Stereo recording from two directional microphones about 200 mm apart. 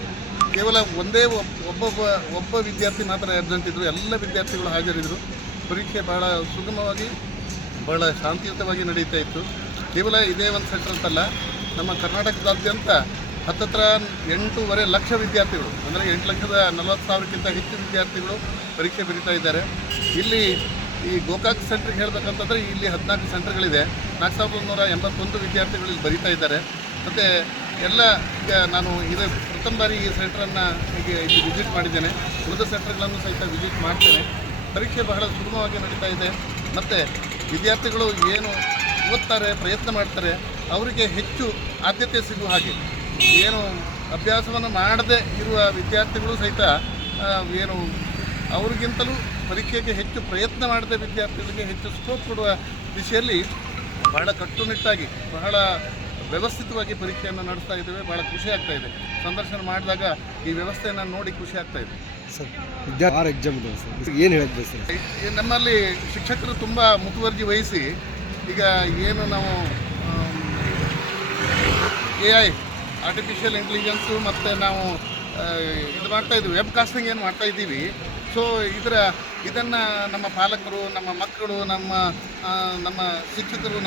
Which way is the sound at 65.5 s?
30° left (ahead or behind).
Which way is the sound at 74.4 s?
30° left (ahead or behind).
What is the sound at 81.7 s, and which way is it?
Speech, 30° left (ahead or behind).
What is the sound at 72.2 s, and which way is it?
Speech, 30° left (ahead or behind).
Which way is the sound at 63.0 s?
65° left (ahead or behind).